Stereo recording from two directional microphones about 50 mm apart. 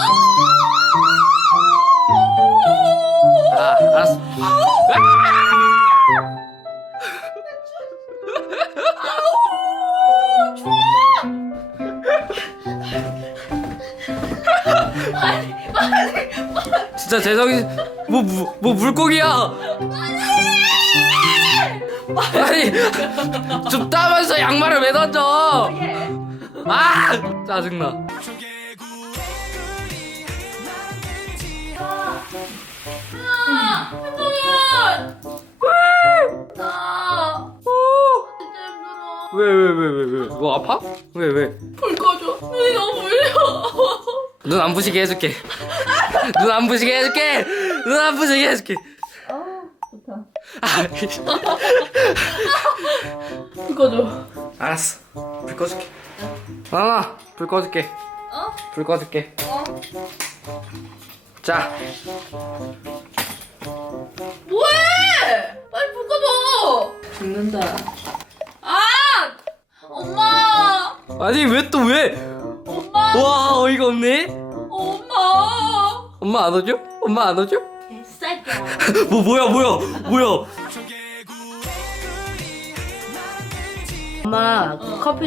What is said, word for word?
아, 알았어. 빨리 빨리 빨리. 진짜 제정신. 뭐 뭐 뭐 물고기야. 빨리. 좀 따면서 양말을 왜 던져? 아 짜증나. 왜 왜 왜 왜 왜? 너 아파? 왜 왜? 불 꺼줘. 눈이 너무 울려. 눈 안 부시게 해줄게. 눈 안 부시게 해줄게. 눈 안 부시게 해줄게. 아 좋다. 아, 불 꺼줘. 알았어. 불 꺼줄게. 나나 불 꺼줄게. 어? 불 꺼줄게. 어? 자. 뭐해? 빨리 불 꺼줘. 죽는다. 아! 엄마! 아니 왜 또 왜? 엄마! 와 어이가 없네. 엄마! 엄마 안 오죠? 엄마 안 오죠? 개새끼야. 뭐 뭐야 뭐야 뭐야? 엄마 어. 커피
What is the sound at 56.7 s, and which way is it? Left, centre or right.
Speech, right.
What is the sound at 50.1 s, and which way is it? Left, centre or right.
A woman's voice, centre.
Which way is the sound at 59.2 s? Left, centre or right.
Centre.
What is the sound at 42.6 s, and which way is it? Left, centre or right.
Chuckle, centre.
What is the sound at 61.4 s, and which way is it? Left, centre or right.
Speech, right.